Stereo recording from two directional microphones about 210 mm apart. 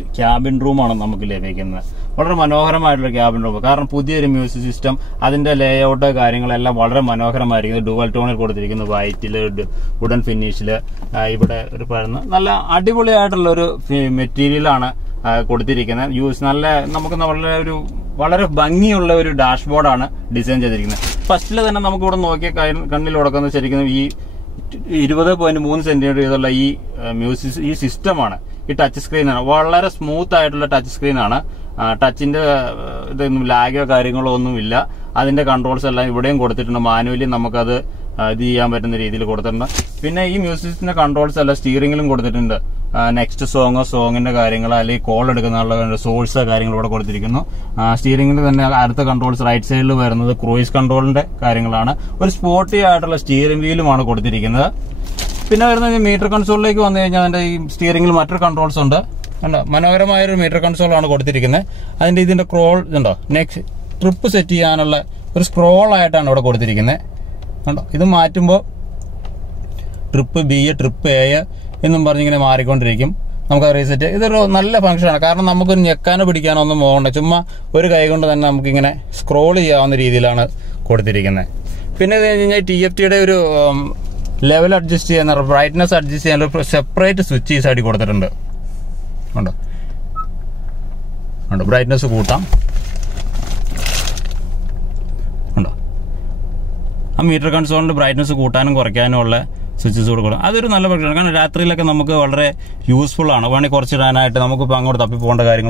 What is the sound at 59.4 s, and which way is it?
A man's voice, 50° right (ahead or behind).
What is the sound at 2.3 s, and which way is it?
Speech, 25° right (ahead or behind).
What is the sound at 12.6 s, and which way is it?
Speech, 20° right (ahead or behind).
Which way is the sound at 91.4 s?
5° left (ahead or behind).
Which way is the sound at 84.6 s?
20° right (ahead or behind).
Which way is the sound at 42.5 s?
10° right (ahead or behind).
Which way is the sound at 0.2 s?
25° right (ahead or behind).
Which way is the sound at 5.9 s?
25° right (ahead or behind).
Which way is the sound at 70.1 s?
25° right (ahead or behind).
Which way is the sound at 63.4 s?
30° right (ahead or behind).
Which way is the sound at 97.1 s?
40° right (ahead or behind).